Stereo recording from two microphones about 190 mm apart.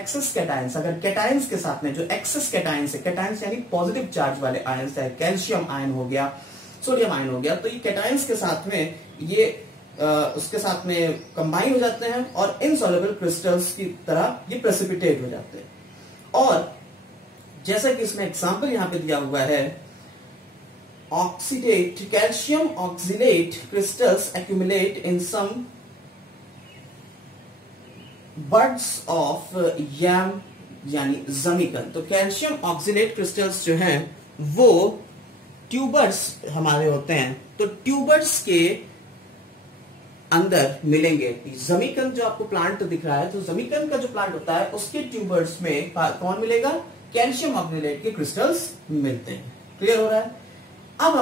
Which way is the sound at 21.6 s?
20° left (ahead or behind).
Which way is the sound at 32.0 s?
25° left (ahead or behind).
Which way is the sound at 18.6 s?
15° left (ahead or behind).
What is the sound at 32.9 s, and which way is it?
Speech, 50° left (ahead or behind).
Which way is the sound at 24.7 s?
20° left (ahead or behind).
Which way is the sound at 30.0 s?
20° left (ahead or behind).